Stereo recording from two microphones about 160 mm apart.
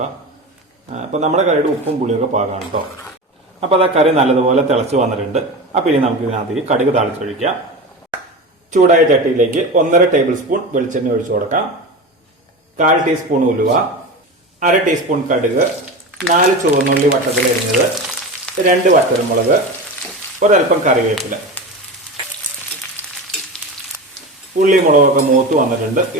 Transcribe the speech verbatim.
അപ്പോൾ നമ്മുടെ കറിയുടെ ഉപ്പും പുളിയൊക്കെ പാകമാണ് കേട്ടോ. അപ്പോൾ അത് കറി നല്ലതുപോലെ തിളച്ച് വന്നിട്ടുണ്ട്. അപ്പോൾ ഇനി നമുക്ക് ഇതിനകത്തേക്ക് കടുക് താളിച്ചൊഴിക്കാം. ചൂടായ ചട്ടിയിലേക്ക് ഒന്നര ടേബിൾ സ്പൂൺ വെളിച്ചെണ്ണ ഒഴിച്ചു കൊടുക്കാം. കാൽ ടീസ്പൂൺ ഉലുവ, അര ടീസ്പൂൺ കടുക്, നാല് ചുവന്നുള്ളി വട്ടത്തിലരിഞ്ഞത്, രണ്ട് വറ്റൽമുളക്, ഒരൽപ്പം കറിവേപ്പില. ഉള്ളി മുളകൊക്കെ മൂത്ത് വന്നിട്ടുണ്ട്.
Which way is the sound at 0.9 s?
45° right (ahead or behind).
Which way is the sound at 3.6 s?
35° right (ahead or behind).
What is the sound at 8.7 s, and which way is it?
A man's voice, 55° right (ahead or behind).